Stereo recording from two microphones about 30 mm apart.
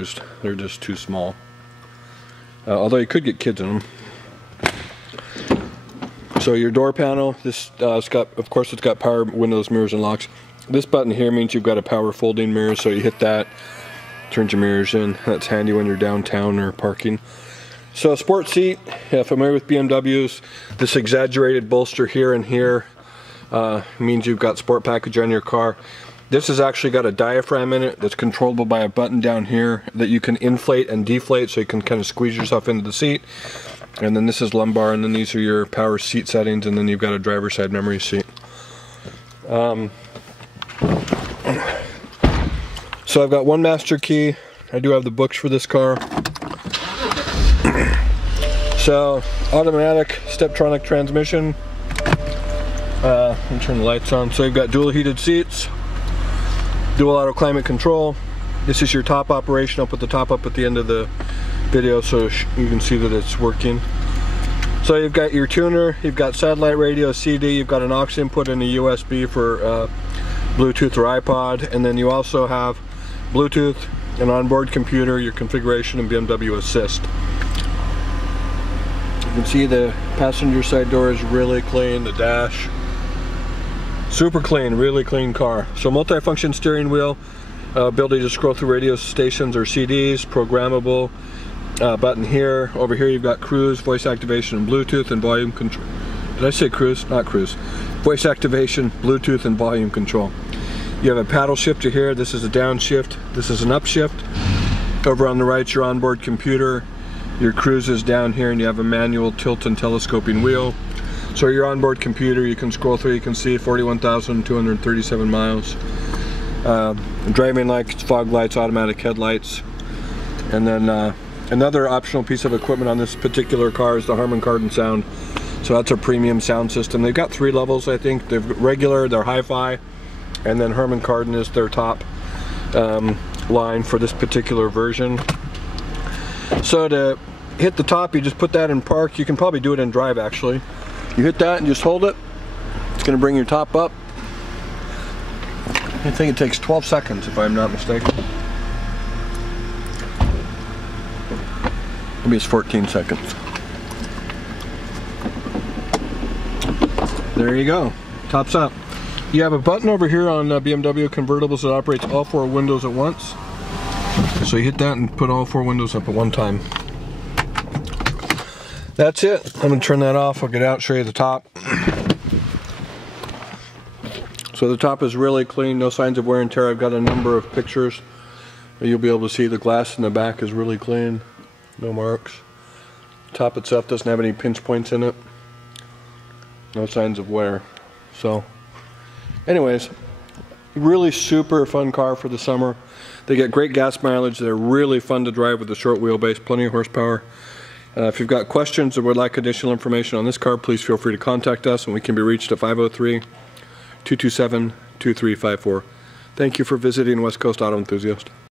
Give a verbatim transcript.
Just, they're just too small. Uh, although you could get kids in them. So your door panel, this uh, it's got, of course, it's got power windows, mirrors, and locks. This button here means you've got a power folding mirror, so you hit that, turns your mirrors in. That's handy when you're downtown or parking. So a sport seat, yeah, familiar with B M Ws, this exaggerated bolster here and here uh, means you've got sport package on your car. This has actually got a diaphragm in it that's controllable by a button down here that you can inflate and deflate, so you can kind of squeeze yourself into the seat. And then this is lumbar, and then these are your power seat settings, and then you've got a driver's side memory seat. Um, so I've got one master key. I do have the books for this car. So automatic Steptronic transmission. Uh, let me turn the lights on. So you've got dual heated seats, dual auto climate control. This is your top operation. I'll put the top up at the end of the video so you can see that it's working. So you've got your tuner, you've got satellite radio, C D, you've got an aux input and a U S B for uh, Bluetooth or iPod, and then you also have Bluetooth, an onboard computer, your configuration, and B M W Assist. You can see the passenger side door is really clean, the dash, super clean, really clean car. So multi-function steering wheel, uh, ability to scroll through radio stations or C Ds, programmable. Uh, button here. Over here you've got cruise, voice activation, and Bluetooth and volume control. Did I say cruise? Not cruise. Voice activation, Bluetooth, and volume control. You have a paddle shifter here. This is a downshift. This is an upshift. Over on the right, your onboard computer. Your cruise is down here, and you have a manual tilt and telescoping wheel. So your onboard computer, you can scroll through. You can see forty-one thousand two hundred thirty-seven miles. Uh, driving lights, fog lights, automatic headlights, and then. Uh, Another optional piece of equipment on this particular car is the Harman Kardon sound. So that's a premium sound system. They've got three levels, I think. They're regular, they're hi-fi, and then Harman Kardon is their top um, line for this particular version. So to hit the top, you just put that in park. You can probably do it in drive, actually. You hit that and just hold it. It's going to bring your top up. I think it takes twelve seconds, if I'm not mistaken. Maybe it's fourteen seconds. There you go. Tops up. You have a button over here on uh, B M W convertibles that operates all four windows at once. So you hit that and put all four windows up at one time. That's it. I'm going to turn that off. I'll get out and show you the top. So the top is really clean. No signs of wear and tear. I've got a number of pictures. You'll be able to see the glass in the back is really clean. No marks. Top itself doesn't have any pinch points in it. No signs of wear. So, anyways, really super fun car for the summer. They get great gas mileage. They're really fun to drive with a short wheelbase, plenty of horsepower. Uh, if you've got questions or would like additional information on this car, please feel free to contact us, and we can be reached at five oh three, two two seven, two three five four. Thank you for visiting West Coast Auto Enthusiast.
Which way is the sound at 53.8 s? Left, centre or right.
Left.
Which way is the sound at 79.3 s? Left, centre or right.
Centre.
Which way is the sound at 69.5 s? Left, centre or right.
Left.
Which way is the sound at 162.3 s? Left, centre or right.
Left.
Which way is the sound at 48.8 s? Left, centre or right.
Centre.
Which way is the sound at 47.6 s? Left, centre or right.
Centre.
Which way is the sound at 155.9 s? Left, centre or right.
Centre.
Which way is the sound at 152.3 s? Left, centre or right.
Centre.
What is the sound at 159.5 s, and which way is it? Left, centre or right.
Speech, left.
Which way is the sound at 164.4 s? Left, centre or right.
Left.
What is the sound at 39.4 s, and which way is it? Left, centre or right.
Speech, left.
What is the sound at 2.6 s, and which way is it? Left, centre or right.
Speech, centre.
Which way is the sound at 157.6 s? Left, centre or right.
Centre.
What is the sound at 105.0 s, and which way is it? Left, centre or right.
Speech, centre.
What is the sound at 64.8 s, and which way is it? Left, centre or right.
Speech, left.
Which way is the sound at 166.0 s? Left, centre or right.
Centre.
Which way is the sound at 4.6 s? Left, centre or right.
Left.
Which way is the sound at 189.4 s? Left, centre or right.
Centre.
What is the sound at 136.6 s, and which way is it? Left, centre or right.
Speech, left.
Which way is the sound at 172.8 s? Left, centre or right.
Centre.